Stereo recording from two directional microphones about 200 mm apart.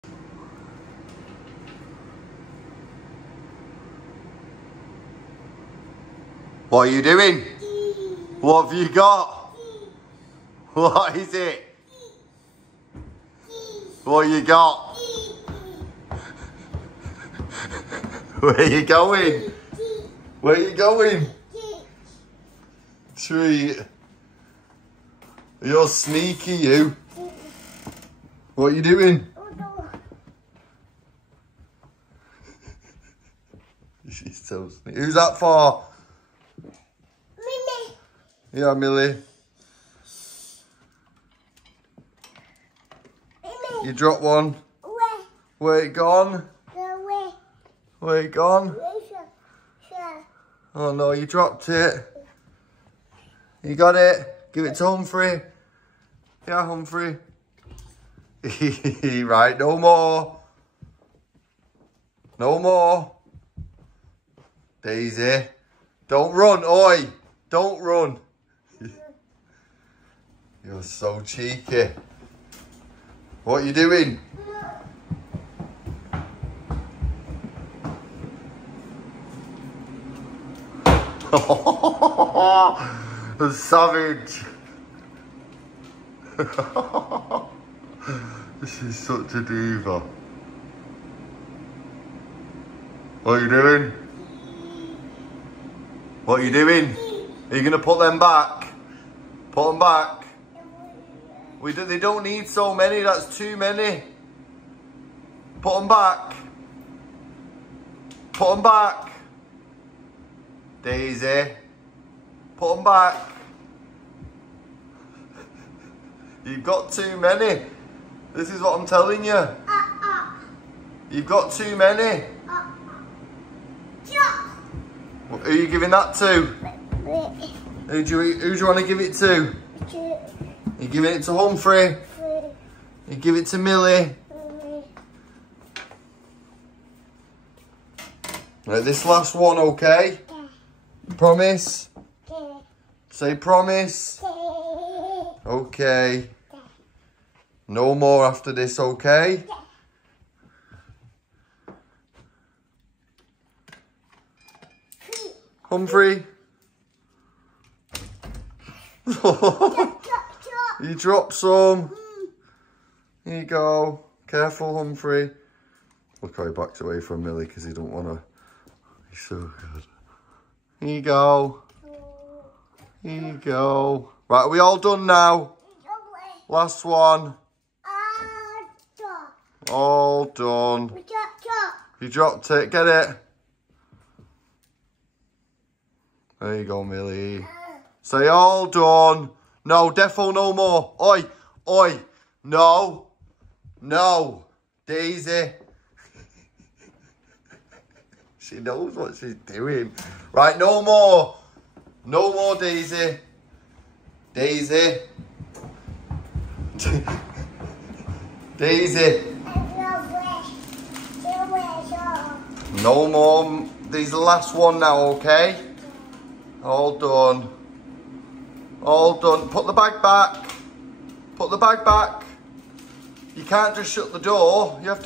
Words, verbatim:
What are you doing? What have you got? What is it? What you got? Where are you going? Where are you going? Treat. You're sneaky, you. What are you doing? She's so sneaky. Who's that for? Millie. Yeah, Millie. Millie. You dropped one. Where? Where it gone? Where? Where it gone? Oh no, you dropped it. You got it? Give it to Humphrey. Yeah, Humphrey. Right, no more. No more. Daisy. Don't run, oi. Don't run. You're so cheeky. What are you doing? The savage. This is such a diva. What are you doing? What are you doing? Are you going to put them back? Put them back. We do, they don't need so many. That's too many. Put them back. Put them back. Daisy. Put them back. You've got too many. This is what I'm telling you. You've got too many. Who are you giving that to? Who do you, who do you want to give it to? You giving it to Humphrey? You give it to Millie? Right, this last one, okay? Promise? Say promise. Okay. No more after this, okay? Humphrey. You dropped some. Here you go. Careful, Humphrey. Look how he backs away from Millie because he don't want to. He's so good. Here you go. Here you go. Right, are we all done now? Last one. All done. You dropped it. Get it. There you go, Millie. Say all done. No, defo no more. Oi, oi. No. No. Daisy. She knows what she's doing. Right, no more. No more, Daisy. Daisy. Daisy. No more. This is the last one now, okay? All done. All done. Put the bag back. Put the bag back. You can't just shut the door. You have to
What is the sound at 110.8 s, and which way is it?
A man's voice, 5° left (ahead or behind).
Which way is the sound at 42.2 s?
Centre (ahead or behind).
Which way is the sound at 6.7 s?
Centre (ahead or behind).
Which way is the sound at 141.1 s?
Centre (ahead or behind).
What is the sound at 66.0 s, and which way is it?
A man's voice, 10° left (ahead or behind).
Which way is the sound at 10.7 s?
Centre (ahead or behind).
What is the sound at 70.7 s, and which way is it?
Speech, 5° left (ahead or behind).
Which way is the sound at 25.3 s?
10° left (ahead or behind).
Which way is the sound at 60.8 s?
5° left (ahead or behind).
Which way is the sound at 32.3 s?
5° left (ahead or behind).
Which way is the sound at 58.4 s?
5° left (ahead or behind).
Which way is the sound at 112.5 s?
10° left (ahead or behind).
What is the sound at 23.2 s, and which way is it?
Speech, centre (ahead or behind).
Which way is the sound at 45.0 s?
Centre (ahead or behind).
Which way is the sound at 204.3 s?
Centre (ahead or behind).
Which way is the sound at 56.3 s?
10° left (ahead or behind).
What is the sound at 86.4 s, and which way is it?
A man's voice, centre (ahead or behind).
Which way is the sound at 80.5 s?
Centre (ahead or behind).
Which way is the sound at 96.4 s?
10° left (ahead or behind).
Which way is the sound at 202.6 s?
Centre (ahead or behind).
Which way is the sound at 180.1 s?
5° left (ahead or behind).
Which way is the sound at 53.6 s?
15° left (ahead or behind).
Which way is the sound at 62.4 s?
5° left (ahead or behind).